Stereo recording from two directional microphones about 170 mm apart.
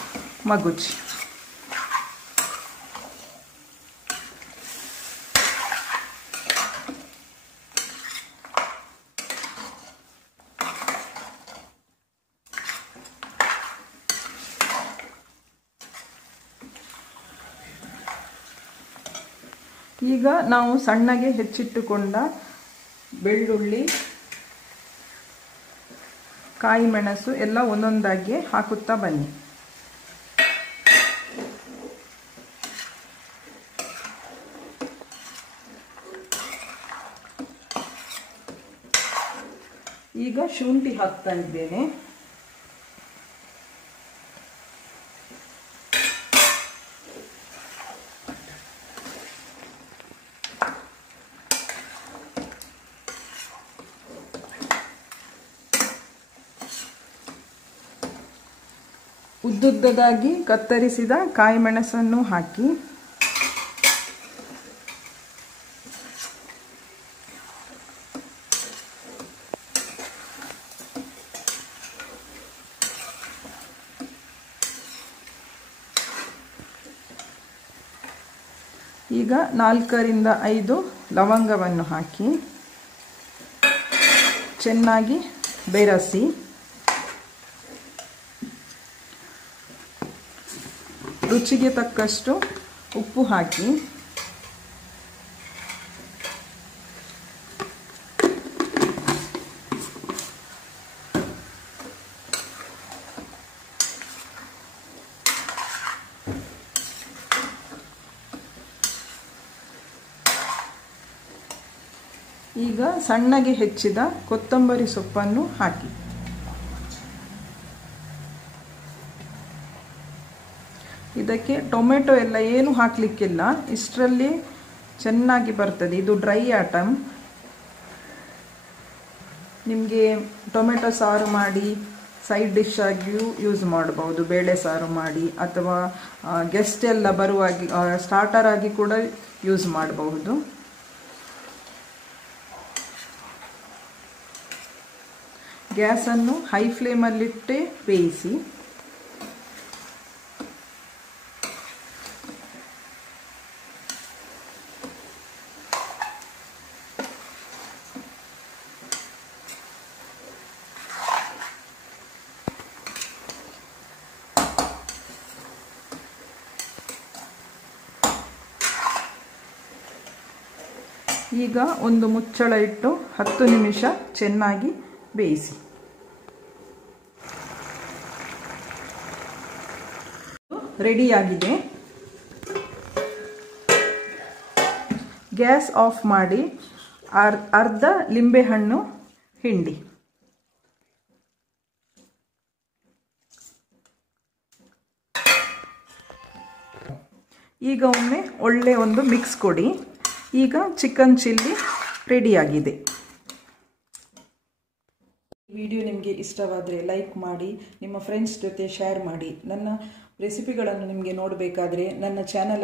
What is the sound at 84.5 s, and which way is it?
Speech, centre (ahead or behind).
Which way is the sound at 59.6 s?
30° left (ahead or behind).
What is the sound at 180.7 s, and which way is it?
Speech, 25° right (ahead or behind).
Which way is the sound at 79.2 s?
Centre (ahead or behind).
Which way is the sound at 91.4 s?
5° right (ahead or behind).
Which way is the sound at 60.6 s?
10° left (ahead or behind).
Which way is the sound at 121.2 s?
Centre (ahead or behind).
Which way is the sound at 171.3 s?
5° right (ahead or behind).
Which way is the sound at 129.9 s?
20° left (ahead or behind).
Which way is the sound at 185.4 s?
15° right (ahead or behind).